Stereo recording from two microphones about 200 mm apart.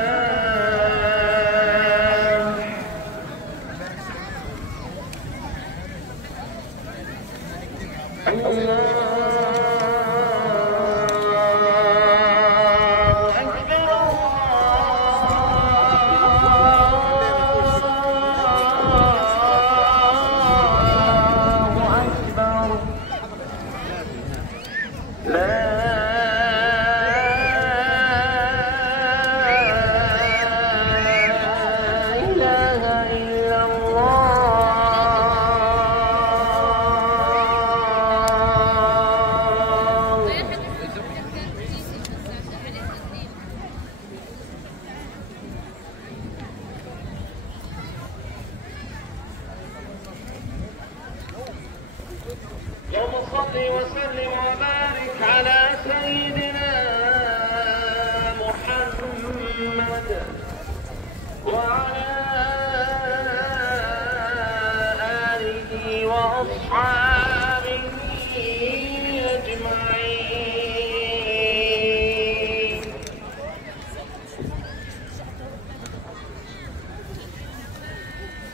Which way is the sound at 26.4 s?
5° left (ahead or behind).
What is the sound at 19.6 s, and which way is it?
Music, 30° right (ahead or behind).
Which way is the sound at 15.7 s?
30° right (ahead or behind).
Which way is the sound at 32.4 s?
20° right (ahead or behind).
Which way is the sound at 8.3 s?
60° right (ahead or behind).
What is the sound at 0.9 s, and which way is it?
Music, 45° right (ahead or behind).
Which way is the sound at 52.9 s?
40° left (ahead or behind).